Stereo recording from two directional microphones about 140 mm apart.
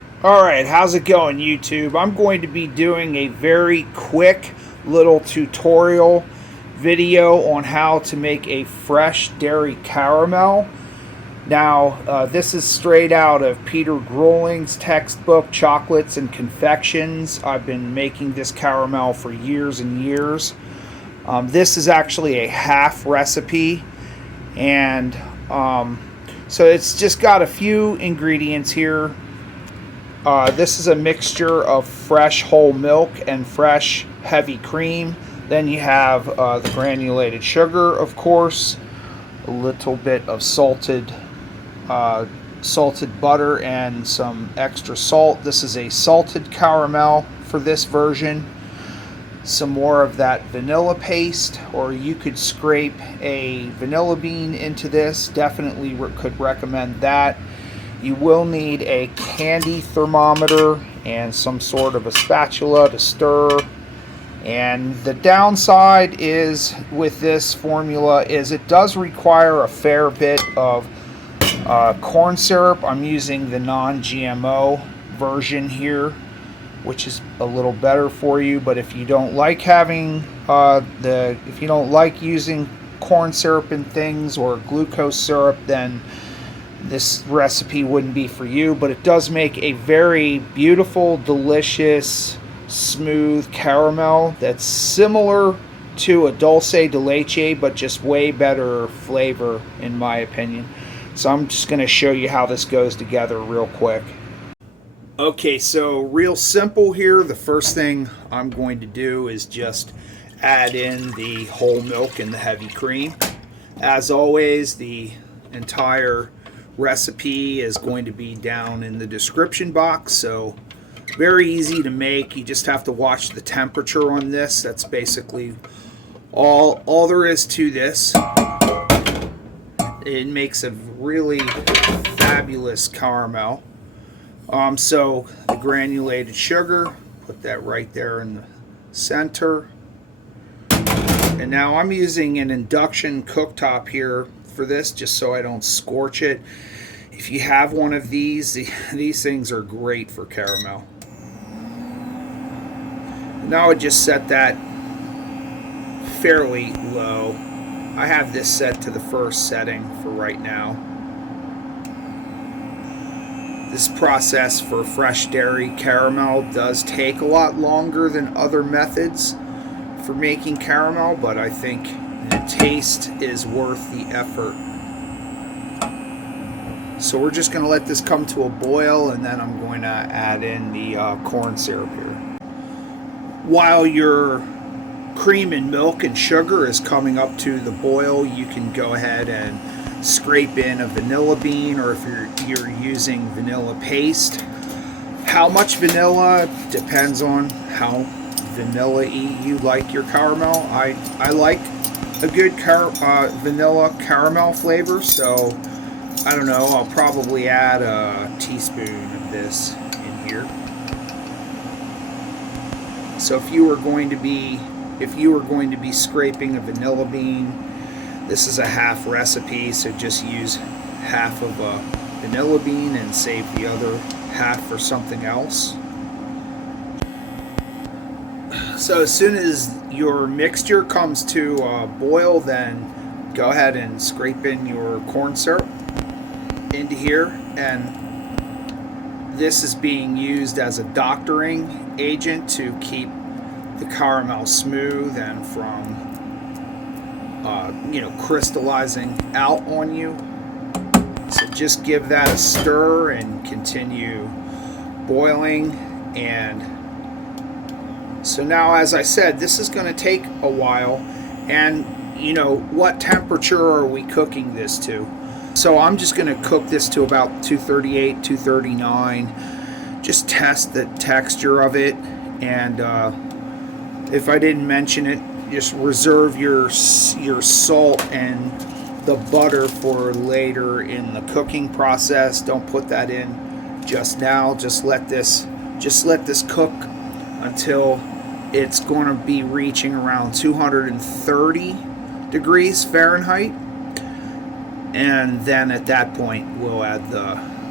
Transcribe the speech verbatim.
Alright, how's it going, YouTube? I'm going to be doing a very quick little tutorial video on how to make a fresh dairy caramel. Now, uh, this is straight out of Peter Grohling's textbook, Chocolates and Confections. I've been making this caramel for years and years. Um, this is actually a half recipe, and um, so it's just got a few ingredients here. Uh, this is a mixture of fresh whole milk and fresh heavy cream. Then you have uh, the granulated sugar, of course, a little bit of salted uh, salted butter and some extra salt. This is a salted caramel for this version. Some more of that vanilla paste, or you could scrape a vanilla bean into this. Definitely re- could recommend that. You will need a candy thermometer and some sort of a spatula to stir. And the downside is with this formula is it does require a fair bit of uh, corn syrup. I'm using the non G M O version here, which is a little better for you. But if you don't like having uh, the, if you don't like using corn syrup in things or glucose syrup, then this recipe wouldn't be for you. But it does make a very beautiful, delicious, smooth caramel that's similar to a dulce de leche, but just way better flavor in my opinion. So I'm just going to show you how this goes together real quick. Okay, so real simple here. The first thing I'm going to do is just add in the whole milk and the heavy cream. As always, the entire recipe is going to be down in the description box, so very easy to make. You just have to watch the temperature on this. That's basically all all there is to this. It makes a really fabulous caramel. Um, so the granulated sugar, put that right there in the center. And now I'm using an induction cooktop here for this, just so I don't scorch it. If you have one of these, these things are great for caramel. Now I just set that fairly low. I have this set to the first setting for right now. This process for fresh dairy caramel does take a lot longer than other methods for making caramel, but I think the taste is worth the effort. So we're just going to let this come to a boil, and then I'm going to add in the uh, corn syrup here. While your cream and milk and sugar is coming up to the boil, you can go ahead and scrape in a vanilla bean, or if you're, you're using vanilla paste. How much vanilla depends on how vanilla-y you like your caramel. I, I like a good car, uh, vanilla caramel flavor, so I don't know, I'll probably add a teaspoon of this in here. So if you were going to be if you were going to be scraping a vanilla bean, this is a half recipe, so just use half of a vanilla bean and save the other half for something else. So as soon as your mixture comes to a boil, then go ahead and scrape in your corn syrup into here, and this is being used as a doctoring agent to keep the caramel smooth and from uh, you know, crystallizing out on you. So just give that a stir and continue boiling. And so now, as I said, this is going to take a while, and you know, what temperature are we cooking this to? So I'm just going to cook this to about two thirty-eight, two thirty-nine. Just test the texture of it, and uh, if I didn't mention it, just reserve your your salt and the butter for later in the cooking process. Don't put that in just now. Just let this just let this cook until it's going to be reaching around two hundred thirty degrees Fahrenheit. And then at that point we'll add the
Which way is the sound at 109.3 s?
90° right.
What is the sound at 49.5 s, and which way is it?
Speech, centre (ahead or behind).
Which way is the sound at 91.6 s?
5° left (ahead or behind).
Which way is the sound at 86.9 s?
Centre (ahead or behind).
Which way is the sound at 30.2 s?
5° right (ahead or behind).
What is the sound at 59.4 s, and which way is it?
Cutlery, 15° right (ahead or behind).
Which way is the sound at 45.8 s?
Centre (ahead or behind).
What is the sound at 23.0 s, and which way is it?
Speech, centre (ahead or behind).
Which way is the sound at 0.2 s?
Centre (ahead or behind).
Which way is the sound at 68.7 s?
5° left (ahead or behind).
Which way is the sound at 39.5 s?
10° left (ahead or behind).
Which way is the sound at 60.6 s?
10° left (ahead or behind).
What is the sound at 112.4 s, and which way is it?
Speech, 65° right (ahead or behind).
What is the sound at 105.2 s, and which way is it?
Speech, 55° right (ahead or behind).